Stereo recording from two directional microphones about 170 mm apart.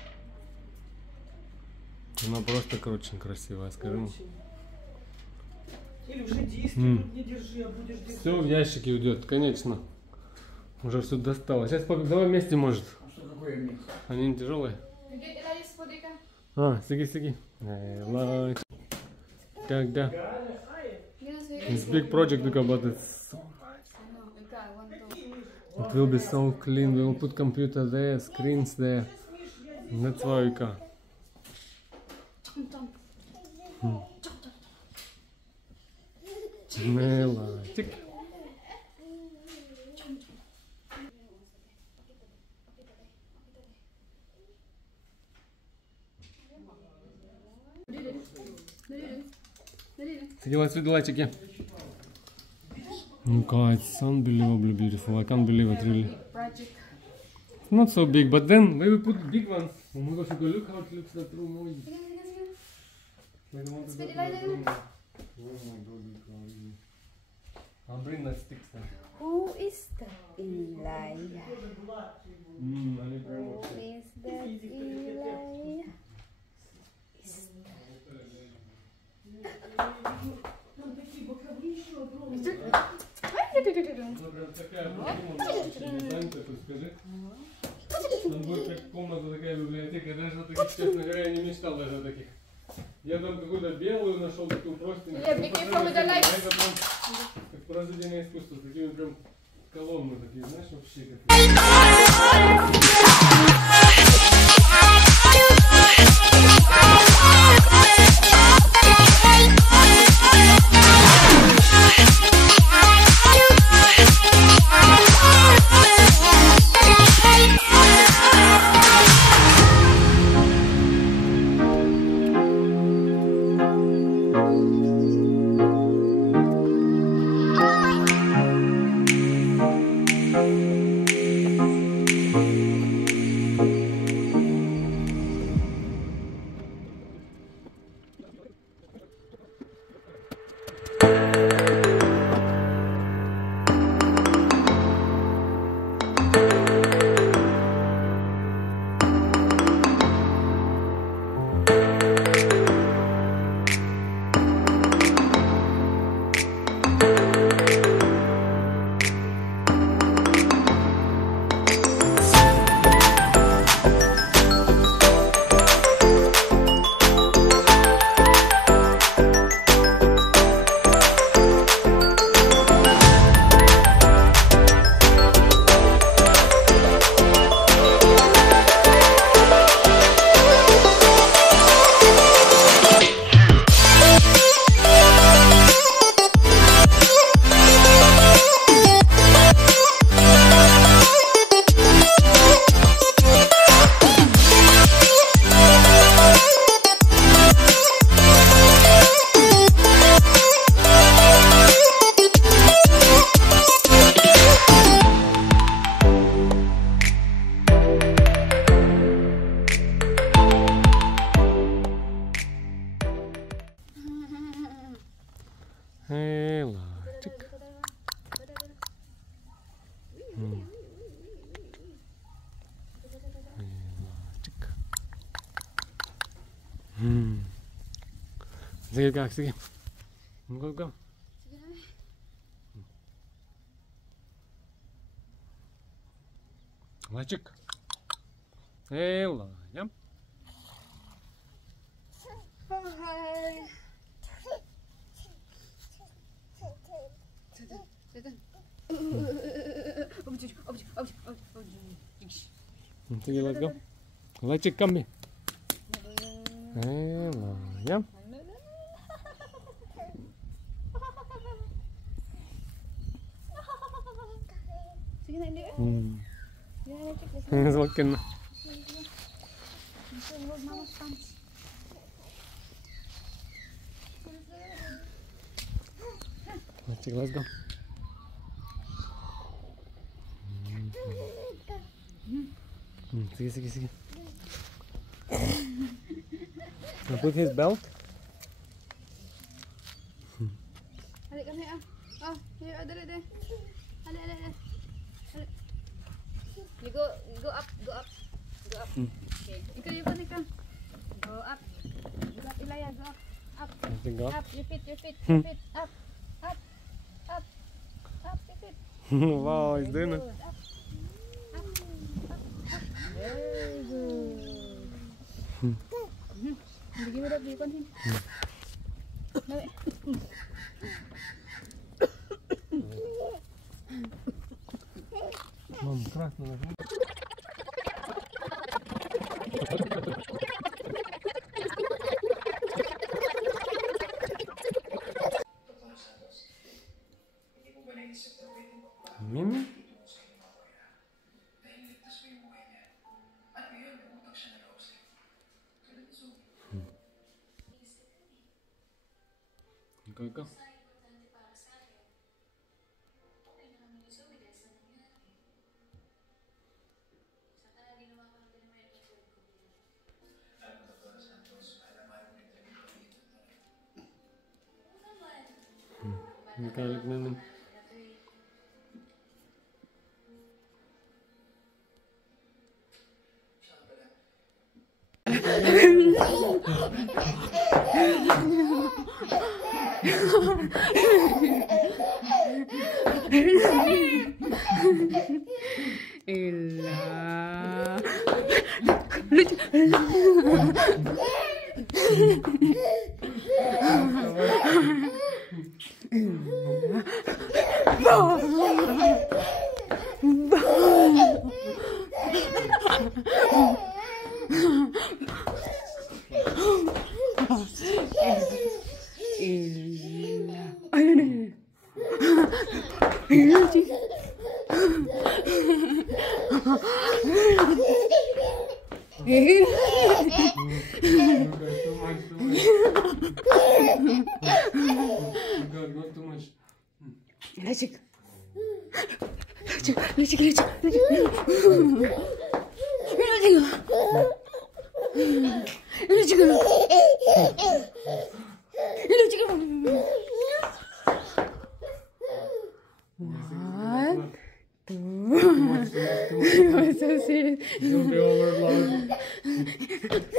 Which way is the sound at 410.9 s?
15° left (ahead or behind).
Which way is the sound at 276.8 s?
20° right (ahead or behind).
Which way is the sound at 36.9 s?
20° right (ahead or behind).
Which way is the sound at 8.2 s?
55° right (ahead or behind).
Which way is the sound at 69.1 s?
15° left (ahead or behind).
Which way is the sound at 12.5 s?
Centre (ahead or behind).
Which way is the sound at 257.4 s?
15° left (ahead or behind).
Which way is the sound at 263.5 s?
Centre (ahead or behind).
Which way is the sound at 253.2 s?
35° left (ahead or behind).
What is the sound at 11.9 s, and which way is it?
Speech, 15° left (ahead or behind).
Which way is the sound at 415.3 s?
55° left (ahead or behind).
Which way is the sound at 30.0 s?
5° right (ahead or behind).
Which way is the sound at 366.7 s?
10° left (ahead or behind).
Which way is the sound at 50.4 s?
85° left.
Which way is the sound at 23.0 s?
10° right (ahead or behind).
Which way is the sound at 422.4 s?
25° left (ahead or behind).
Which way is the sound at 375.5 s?
20° left (ahead or behind).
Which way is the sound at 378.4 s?
20° left (ahead or behind).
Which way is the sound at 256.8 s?
20° left (ahead or behind).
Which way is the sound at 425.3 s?
30° left (ahead or behind).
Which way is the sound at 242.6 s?
25° left (ahead or behind).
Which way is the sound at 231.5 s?
25° left (ahead or behind).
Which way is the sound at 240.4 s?
20° left (ahead or behind).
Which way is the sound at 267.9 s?
Centre (ahead or behind).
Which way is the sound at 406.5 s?
35° left (ahead or behind).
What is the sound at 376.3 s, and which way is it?
Laughter, 30° left (ahead or behind).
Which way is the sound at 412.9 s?
Centre (ahead or behind).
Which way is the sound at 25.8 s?
10° right (ahead or behind).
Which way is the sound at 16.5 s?
15° right (ahead or behind).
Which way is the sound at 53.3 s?
40° left (ahead or behind).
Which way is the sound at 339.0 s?
10° left (ahead or behind).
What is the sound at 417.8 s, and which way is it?
Laughter, 45° left (ahead or behind).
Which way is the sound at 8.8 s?
35° right (ahead or behind).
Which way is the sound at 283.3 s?
Centre (ahead or behind).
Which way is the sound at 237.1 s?
Centre (ahead or behind).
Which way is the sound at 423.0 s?
40° left (ahead or behind).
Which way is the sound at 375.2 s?
5° left (ahead or behind).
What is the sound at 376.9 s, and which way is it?
Laughter, 10° left (ahead or behind).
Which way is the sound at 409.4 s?
10° left (ahead or behind).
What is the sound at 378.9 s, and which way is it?
Laughter, 35° left (ahead or behind).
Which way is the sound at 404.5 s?
25° left (ahead or behind).